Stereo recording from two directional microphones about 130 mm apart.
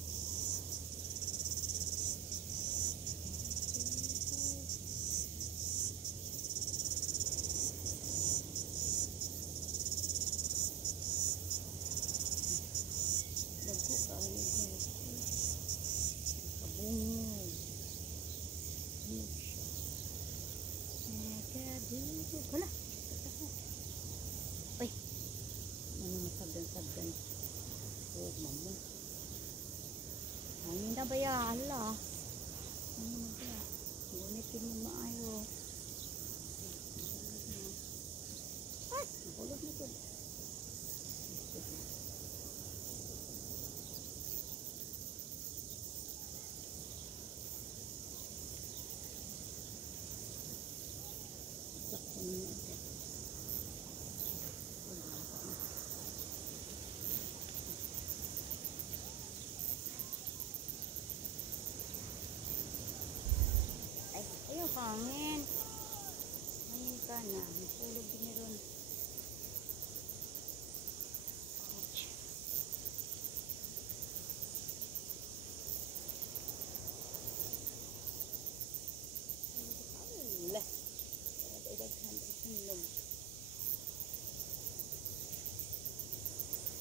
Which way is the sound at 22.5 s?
20° right (ahead or behind).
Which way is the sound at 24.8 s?
20° right (ahead or behind).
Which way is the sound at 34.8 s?
30° right (ahead or behind).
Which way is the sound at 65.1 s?
25° right (ahead or behind).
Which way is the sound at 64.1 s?
35° right (ahead or behind).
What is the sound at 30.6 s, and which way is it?
Cricket, 35° right (ahead or behind).